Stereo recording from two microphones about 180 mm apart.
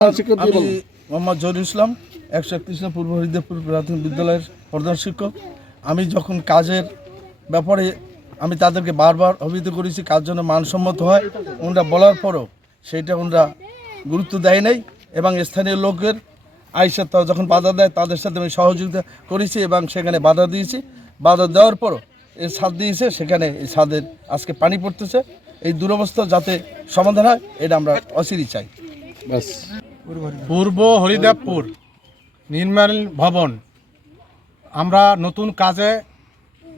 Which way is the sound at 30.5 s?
5° right (ahead or behind).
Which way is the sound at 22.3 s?
35° right (ahead or behind).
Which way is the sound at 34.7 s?
10° right (ahead or behind).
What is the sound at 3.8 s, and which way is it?
A man's voice, 10° right (ahead or behind).